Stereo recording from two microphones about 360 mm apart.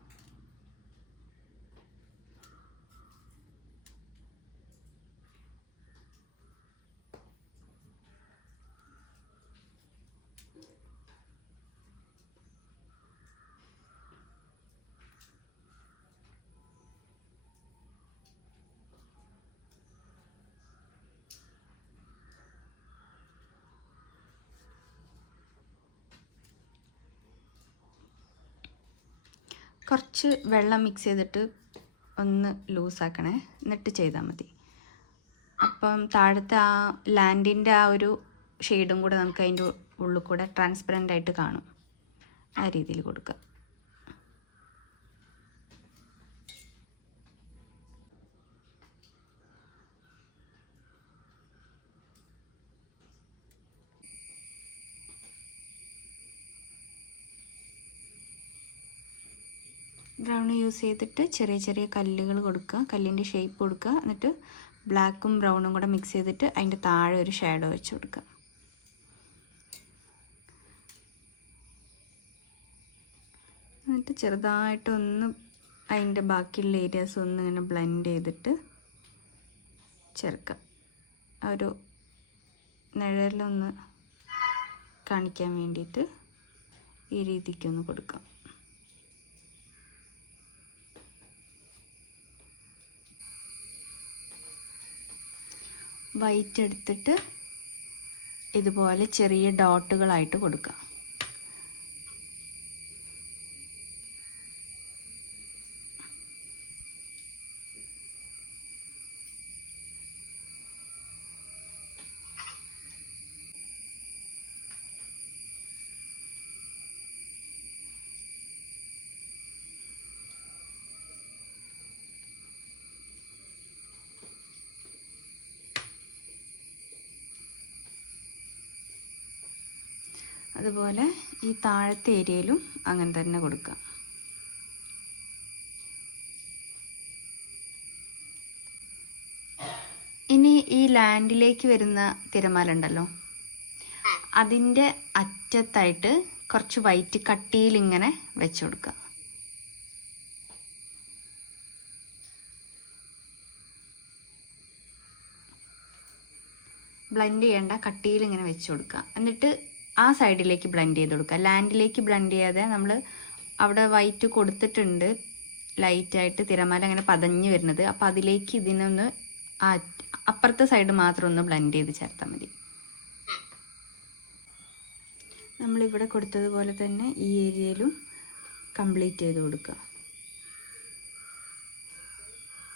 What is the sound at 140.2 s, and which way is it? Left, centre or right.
Speech, left.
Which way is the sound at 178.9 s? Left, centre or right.
Left.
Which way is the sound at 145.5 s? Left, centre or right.
Left.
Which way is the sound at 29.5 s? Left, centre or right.
Left.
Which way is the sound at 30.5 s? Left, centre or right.
Left.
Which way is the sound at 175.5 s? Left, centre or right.
Left.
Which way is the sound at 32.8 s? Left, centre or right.
Left.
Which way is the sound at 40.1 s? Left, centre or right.
Left.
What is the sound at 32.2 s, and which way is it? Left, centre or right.
Speech, left.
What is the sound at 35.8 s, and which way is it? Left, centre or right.
A woman's voice, left.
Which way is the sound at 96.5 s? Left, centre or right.
Left.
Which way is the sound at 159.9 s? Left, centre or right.
Left.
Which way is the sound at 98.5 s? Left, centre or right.
Left.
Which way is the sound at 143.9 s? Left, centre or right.
Left.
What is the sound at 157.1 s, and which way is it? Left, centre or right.
A woman's voice, left.